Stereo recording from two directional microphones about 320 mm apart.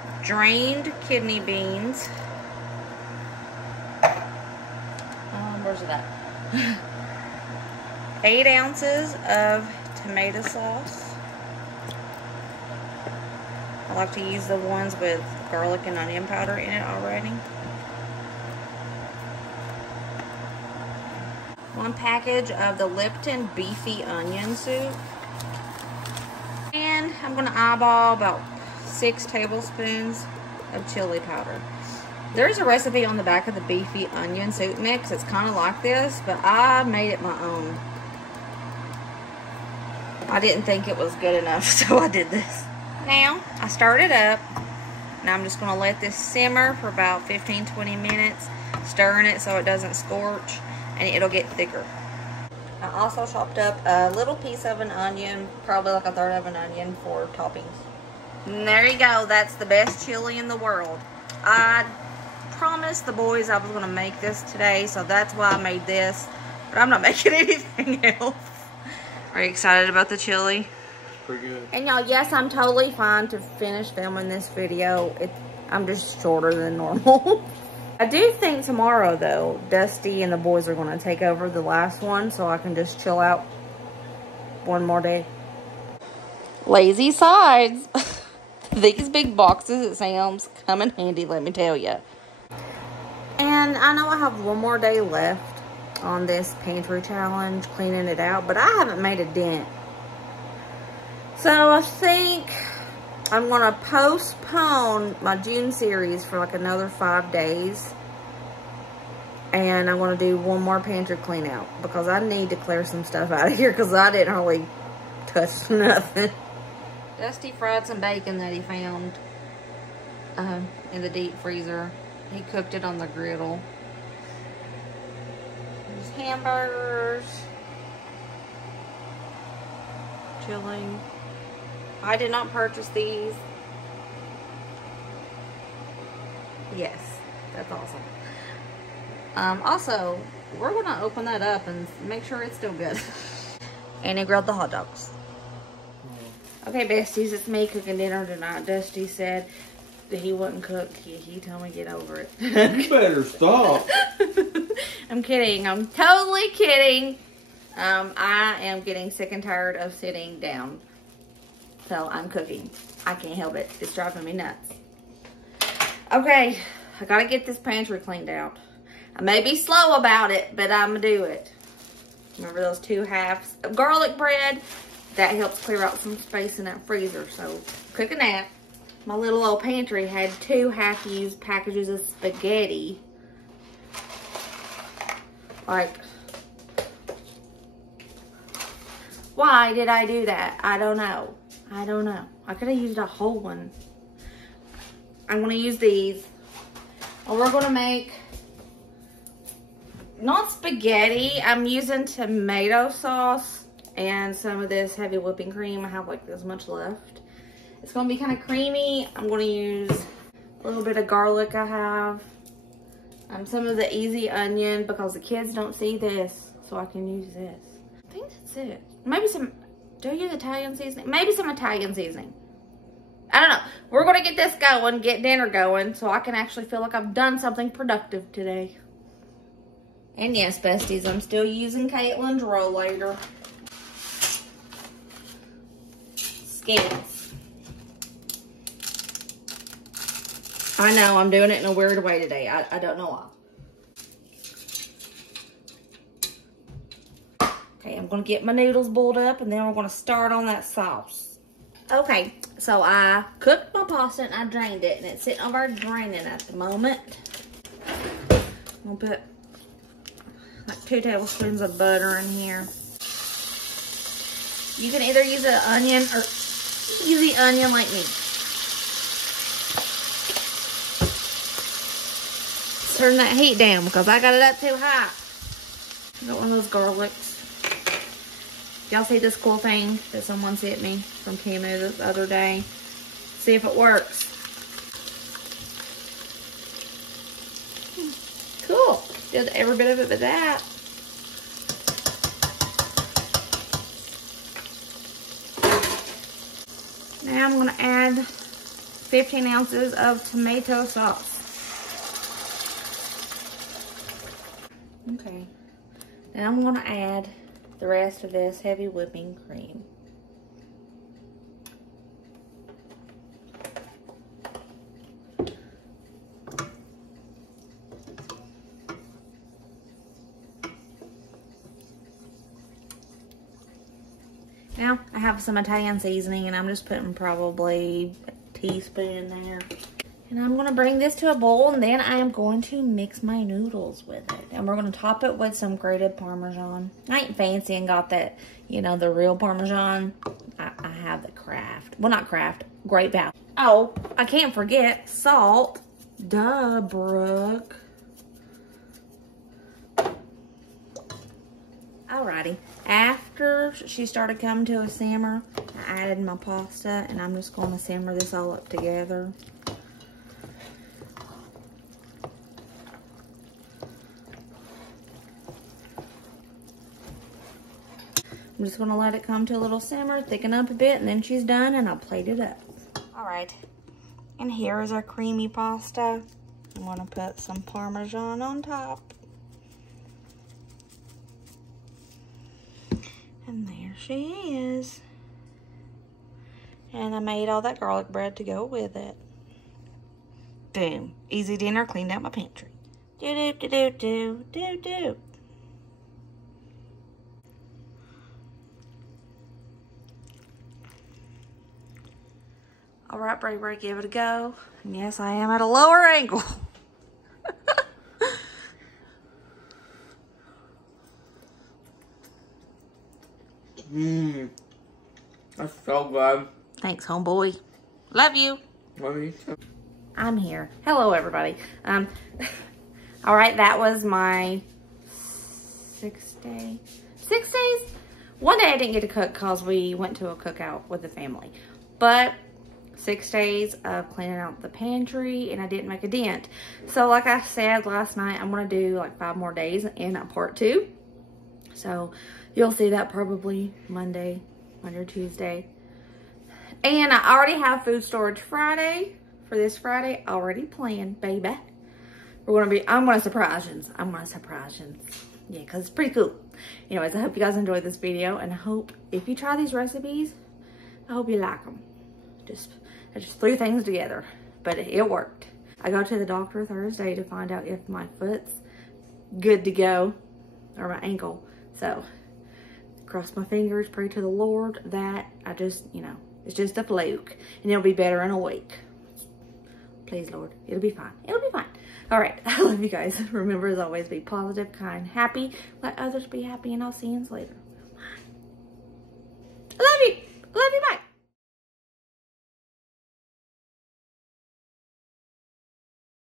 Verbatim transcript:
drained kidney beans. Um, where's it at? Eight ounces of tomato sauce. I like to use the ones with garlic and onion powder in it already. One package of the Lipton Beefy Onion Soup. And I'm going to eyeball about six tablespoons of chili powder. There's a recipe on the back of the Beefy Onion Soup mix. It's kind of like this, but I made it my own. I didn't think it was good enough, so I did this. Now, I stirred it up. Now I'm just going to let this simmer for about fifteen to twenty minutes, stirring it so it doesn't scorch, and it'll get thicker. I also chopped up a little piece of an onion, probably like a third of an onion for toppings. And there you go. That's the best chili in the world. I promised the boys I was going to make this today, so that's why I made this. But I'm not making anything else. Are you excited about the chili? Pretty good. And y'all, yes, I'm totally fine to finish filming this video. It, I'm just shorter than normal. I do think tomorrow, though, Dusty and the boys are going to take over the last one, so I can just chill out one more day. Lazy sides. These big boxes at Sam's come in handy, let me tell you. And I know I have one more day left on this pantry challenge, cleaning it out, but I haven't made a dent. So I think I'm going to postpone my June series for like another five days. And I'm going to do one more pantry clean out because I need to clear some stuff out of here because I didn't really touch nothing. Dusty fried some bacon that he found uh, in the deep freezer. He cooked it on the griddle. There's hamburgers. Chilling. I did not purchase these. Yes, that's awesome. Um, also, we're going to open that up and make sure it's still good. And he grilled the hot dogs. Okay, besties, it's me cooking dinner tonight. Dusty said that he wouldn't cook. He, he told me to get over it. You better stop. I'm kidding. I'm totally kidding. Um, I am getting sick and tired of sitting down. So I'm cooking. I can't help it. It's driving me nuts. Okay, I gotta get this pantry cleaned out. I may be slow about it, but I'm gonna do it. Remember those two halves of garlic bread? That helps clear out some space in that freezer. So, cooking that. My little old pantry had two half-used packages of spaghetti. Like, why did I do that? I don't know. I don't know. I could have used a whole one. I'm going to use these. And we're going to make, not spaghetti. I'm using tomato sauce and some of this heavy whipping cream. I have like this much left. It's going to be kind of creamy. I'm going to use a little bit of garlic I have. Um, some of the easy onion because the kids don't see this. So I can use this. I think that's it. Maybe some, do I use Italian seasoning? Maybe some Italian seasoning. I don't know. We're going to get this going, get dinner going, so I can actually feel like I've done something productive today. And yes, besties, I'm still using Caitlin's rollator. Skins. I know, I'm doing it in a weird way today. I, I don't know why. Okay, I'm going to get my noodles boiled up, and then we're going to start on that sauce. Okay, so I cooked my pasta and I drained it, and it's sitting over draining at the moment. I'm gonna put like two tablespoons of butter in here. You can either use an onion or easy onion like me. Turn that heat down because I got it up too high. I got one of those garlics. Y'all see this cool thing that someone sent me from Temu the other day? See if it works. Cool. Did every bit of it but that. Now I'm going to add fifteen ounces of tomato sauce. Okay. Now I'm going to add the rest of this heavy whipping cream. Now I have some Italian seasoning and I'm just putting probably a teaspoon in there. And I'm going to bring this to a boil and then I am going to mix my noodles with it. And we're going to top it with some grated Parmesan. I ain't fancy and got that, you know, the real Parmesan. I, I have the Kraft. Well, not Kraft. Great Value. Oh, I can't forget salt. Duh, Brooke. Alrighty. After she started coming to a simmer, I added my pasta and I'm just going to simmer this all up together. I'm just going to let it come to a little simmer, thicken up a bit, and then she's done, and I'll plate it up. All right, and here is our creamy pasta. I'm going to put some Parmesan on top. And there she is. And I made all that garlic bread to go with it. Boom. Easy dinner, cleaned out my pantry. Do-do-do-do-do, do-do. All right, Bray Bray, give it a go. And yes, I am at a lower angle. Mmm. That's so good. Thanks, homeboy. Love you. Love you too. I'm here. Hello, everybody. Um, all right, that was my six day. Six days? One day I didn't get to cook because we went to a cookout with the family. But six days of cleaning out the pantry and I didn't make a dent. So like I said last night, I'm going to do like five more days in a part two. So you'll see that probably Monday, Monday or Tuesday. And I already have food storage Friday for this Friday already planned, baby. We're going to be, I'm going to surprise you. I'm going to surprise you. Yeah, because it's pretty cool. Anyways, I hope you guys enjoyed this video and I hope if you try these recipes, I hope you like them. Just I just threw things together, but it, it worked. I go to the doctor Thursday to find out if my foot's good to go, or my ankle. So, cross my fingers, pray to the Lord that I just, you know, it's just a fluke. And it'll be better in a week. Please, Lord, it'll be fine. It'll be fine. All right, I love you guys. Remember, as always, be positive, kind, happy. Let others be happy, and I'll see you later. I love you. I love you, bye.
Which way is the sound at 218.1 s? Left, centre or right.
Centre.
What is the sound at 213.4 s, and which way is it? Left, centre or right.
A woman's voice, centre.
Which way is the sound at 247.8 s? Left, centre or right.
Right.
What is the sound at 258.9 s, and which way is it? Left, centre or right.
Speech, right.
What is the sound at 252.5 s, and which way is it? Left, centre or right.
Speech, right.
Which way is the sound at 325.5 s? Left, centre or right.
Right.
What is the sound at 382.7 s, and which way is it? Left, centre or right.
A woman's voice, centre.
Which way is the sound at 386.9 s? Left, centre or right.
Centre.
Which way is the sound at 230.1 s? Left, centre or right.
Right.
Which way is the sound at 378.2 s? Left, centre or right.
Centre.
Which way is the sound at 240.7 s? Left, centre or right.
Right.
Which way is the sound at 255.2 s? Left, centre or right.
Right.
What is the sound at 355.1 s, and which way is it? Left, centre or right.
A woman's voice, right.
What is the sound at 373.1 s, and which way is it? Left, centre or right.
A woman's voice, centre.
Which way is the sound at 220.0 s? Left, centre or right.
Centre.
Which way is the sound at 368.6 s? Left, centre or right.
Right.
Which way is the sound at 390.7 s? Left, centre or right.
Centre.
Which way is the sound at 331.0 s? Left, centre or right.
Right.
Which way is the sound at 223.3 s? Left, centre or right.
Centre.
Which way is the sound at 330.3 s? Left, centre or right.
Right.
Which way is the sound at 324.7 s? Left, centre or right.
Right.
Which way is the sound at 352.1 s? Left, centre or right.
Right.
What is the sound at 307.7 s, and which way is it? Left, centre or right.
Speech, right.